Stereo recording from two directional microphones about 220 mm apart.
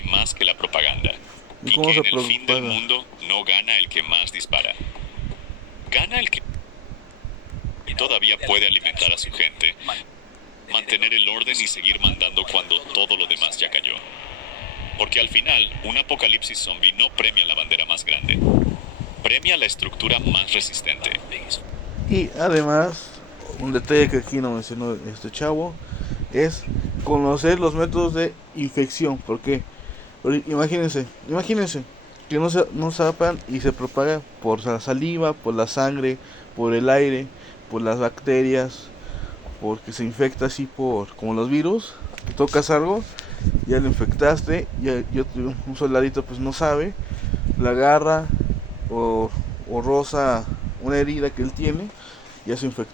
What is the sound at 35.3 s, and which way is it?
Speech, 5° right (ahead or behind).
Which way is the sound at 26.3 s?
5° right (ahead or behind).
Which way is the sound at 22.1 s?
Centre (ahead or behind).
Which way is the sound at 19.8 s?
45° left (ahead or behind).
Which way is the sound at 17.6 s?
45° left (ahead or behind).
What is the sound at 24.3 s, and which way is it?
Speech, 10° left (ahead or behind).